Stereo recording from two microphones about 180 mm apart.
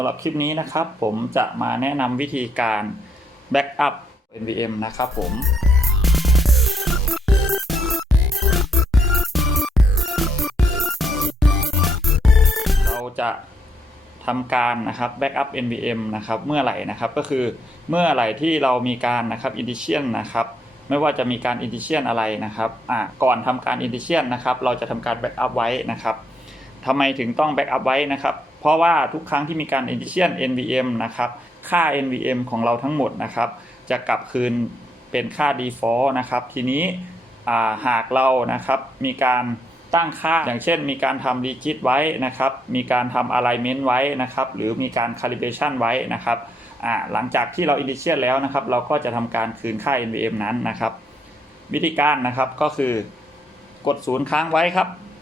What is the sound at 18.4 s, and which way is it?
Speech, 5° right (ahead or behind).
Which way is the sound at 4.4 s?
20° left (ahead or behind).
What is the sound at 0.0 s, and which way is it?
A man's voice, 15° right (ahead or behind).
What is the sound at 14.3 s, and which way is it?
A man's voice, 5° right (ahead or behind).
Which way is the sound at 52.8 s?
15° left (ahead or behind).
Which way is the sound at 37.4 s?
5° right (ahead or behind).